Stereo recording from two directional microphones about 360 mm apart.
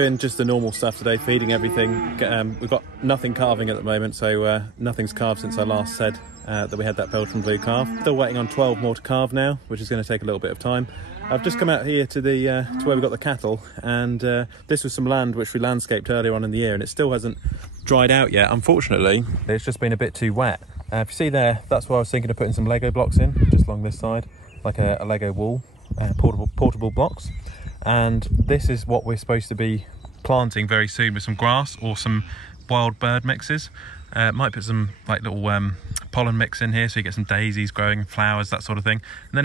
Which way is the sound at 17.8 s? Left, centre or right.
Right.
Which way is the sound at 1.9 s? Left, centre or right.
Right.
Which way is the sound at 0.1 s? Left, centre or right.
Centre.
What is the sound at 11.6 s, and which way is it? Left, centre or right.
Speech, centre.